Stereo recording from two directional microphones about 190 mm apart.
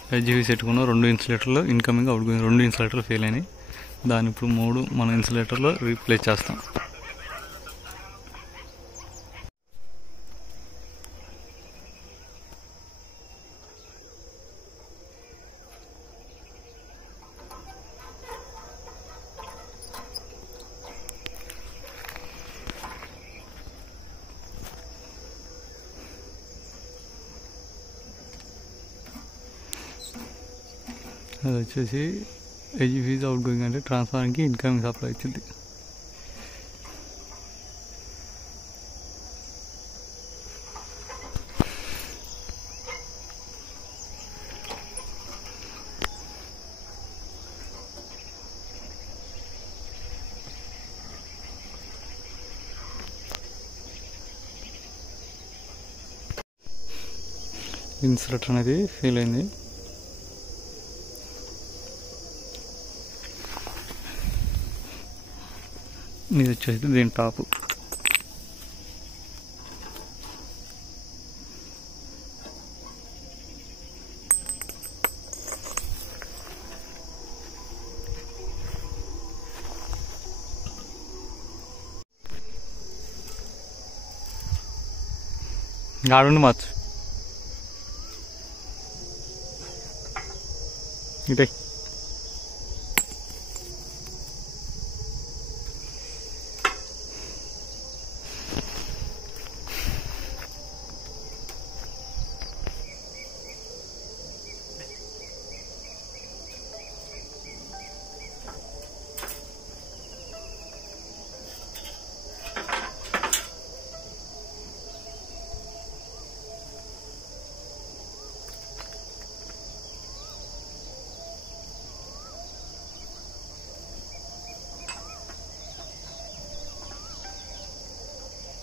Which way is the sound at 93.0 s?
Centre (ahead or behind).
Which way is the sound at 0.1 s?
Centre (ahead or behind).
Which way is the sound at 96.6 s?
Centre (ahead or behind).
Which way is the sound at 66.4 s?
Centre (ahead or behind).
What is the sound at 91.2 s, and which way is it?
Speech, 20° left (ahead or behind).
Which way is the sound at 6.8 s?
15° right (ahead or behind).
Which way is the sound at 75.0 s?
35° right (ahead or behind).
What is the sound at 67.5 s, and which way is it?
Keys jangling, 35° right (ahead or behind).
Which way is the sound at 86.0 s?
10° left (ahead or behind).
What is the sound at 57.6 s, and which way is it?
Cricket, centre (ahead or behind).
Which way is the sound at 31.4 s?
5° left (ahead or behind).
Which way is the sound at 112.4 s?
5° right (ahead or behind).